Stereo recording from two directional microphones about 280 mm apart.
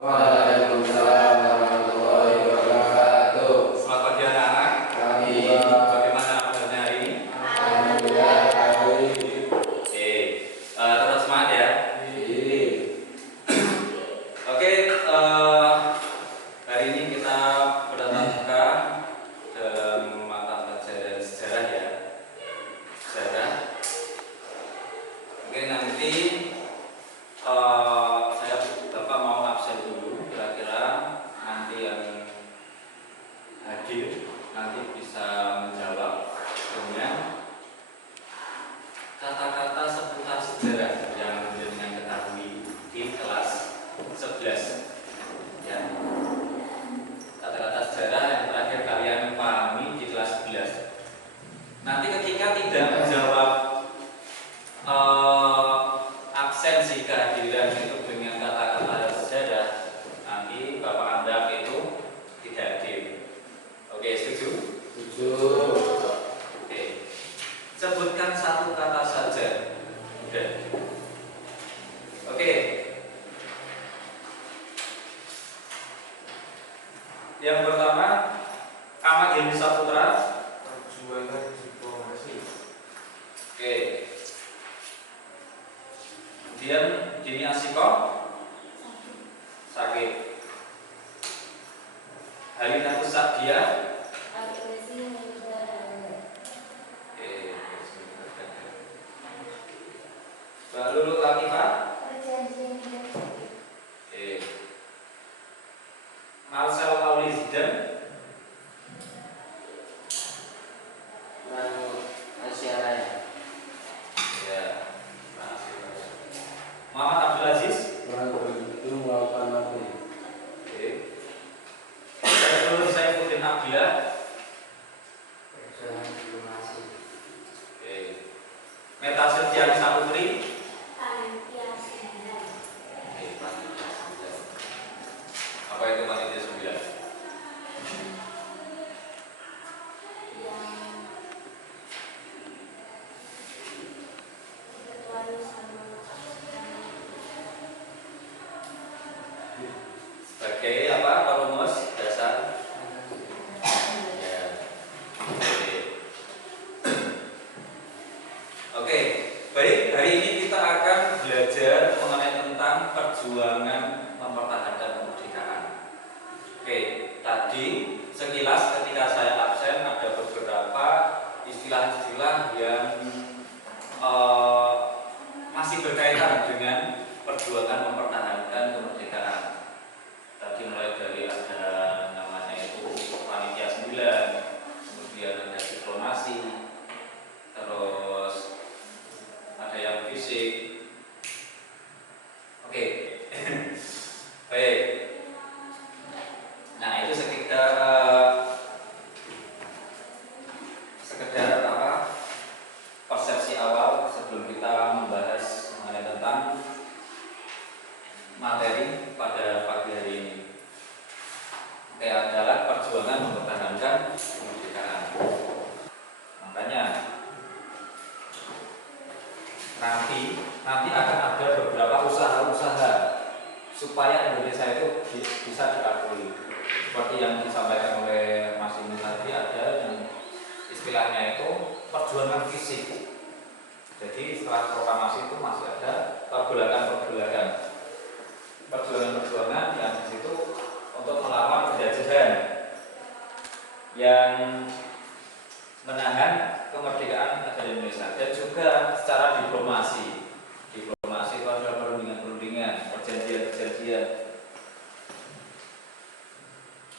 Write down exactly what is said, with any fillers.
Waalaikumsalam warahmatullahi wabarakatuh. Selamat pagi anak-anak. Kami. Bagaimana kabarnya hari ini? Alhamdulillah baik. Oke, uh, tetap semangat ya. Iya. Oke, uh, hari ini kita bertatap muka dalam mata pelajaran sejarah ya. Sejarah. Oke, nanti uh, saya Bapak mau absen dulu, kira-kira nanti yang hadir nanti bisa menjawab dengan kata-kata seputar sejarah yang dengan ketahui di kelas sebelas ya. Kata-kata sejarah yang terakhir kalian pahami di kelas sebelas. Nanti ketika tidak menjawab uh, absensi kehadiran itu dengan kata-kata sejarah, nanti Bapak Anda itu tidak hadir. Oke, setuju? Setuju. Oke. Sebutkan satu kata saja. Udah. Oke. Yang pertama, Ahmad Yani Saputra. Perjuangan diplomasi. Oke. Kemudian Dini Asiko. Sakit. Halina Kusabdia. Mbak Lulu Latifah. Eh. Marcel Auli Zidan. Manu Asia Raya. Ya. Muhammad Abdul Aziz. Manu begitu melakukan nabi. Oke. Saya Saifudin Abdillah. Perjalanan diplomasi. Oke. Meta Setiani Saputri. Panitia sembilan. Oke, panitia sembilan. Apa itu panitia sembilan? Yang ketuanya sama sebagai apa? Perumus dasar. Ya. Oke. Oke, baik. Hari ini kita akan belajar mengenai tentang perjuangan mempertahankan kemerdekaan. Oke, tadi sekilas ketika saya absen ada beberapa istilah-istilah yang uh, masih berkaitan dengan perjuangan mempertahankan kemerdekaan. Tadi mulai dari ada namanya itu panitia sembilan, kemudian ada diplomasi, terus ada yang fisik. Oke. Baik. Nah, itu sekedar sekedar apa? Persepsi awal sebelum kita membahas mengenai tentang materi pada pagi hari ini. Oke, adalah perjuangan mempertahankan kemerdekaan. Makanya nanti nanti akan ada beberapa usaha-usaha supaya Indonesia itu bisa diakui. Seperti yang disampaikan oleh Mas Ini tadi, ada yang istilahnya itu perjuangan fisik. Jadi setelah proklamasi itu masih ada pergolakan-pergolakan, perjuangan-perjuangan yang di situ untuk melawan penjajahan yang menahan kemerdekaan negara Indonesia, dan juga secara diplomasi, diplomasi pada perundingan-perundingan, perjanjian-perjanjian.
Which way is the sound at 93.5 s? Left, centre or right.
Centre.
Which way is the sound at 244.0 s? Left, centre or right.
Centre.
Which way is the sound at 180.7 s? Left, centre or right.
Centre.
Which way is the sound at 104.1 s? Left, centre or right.
Centre.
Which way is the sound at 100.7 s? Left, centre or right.
Centre.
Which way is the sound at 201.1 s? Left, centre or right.
Centre.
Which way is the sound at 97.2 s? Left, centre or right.
Centre.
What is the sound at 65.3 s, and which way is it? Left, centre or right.
Mantra, centre.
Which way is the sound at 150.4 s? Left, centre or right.
Centre.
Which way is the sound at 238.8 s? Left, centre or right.
Centre.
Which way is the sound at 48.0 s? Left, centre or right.
Centre.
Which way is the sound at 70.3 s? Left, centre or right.
Centre.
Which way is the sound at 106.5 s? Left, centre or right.
Centre.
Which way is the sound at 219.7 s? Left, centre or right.
Centre.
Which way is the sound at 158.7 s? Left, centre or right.
Centre.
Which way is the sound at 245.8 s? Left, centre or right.
Centre.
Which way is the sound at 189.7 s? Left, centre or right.
Centre.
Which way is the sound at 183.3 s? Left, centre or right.
Centre.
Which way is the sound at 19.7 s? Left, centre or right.
Left.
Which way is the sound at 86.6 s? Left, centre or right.
Centre.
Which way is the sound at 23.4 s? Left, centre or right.
Centre.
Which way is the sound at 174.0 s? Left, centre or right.
Left.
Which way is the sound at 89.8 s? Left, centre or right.
Centre.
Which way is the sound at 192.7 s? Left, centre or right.
Centre.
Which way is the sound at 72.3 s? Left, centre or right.
Centre.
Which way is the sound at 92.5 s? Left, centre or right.
Centre.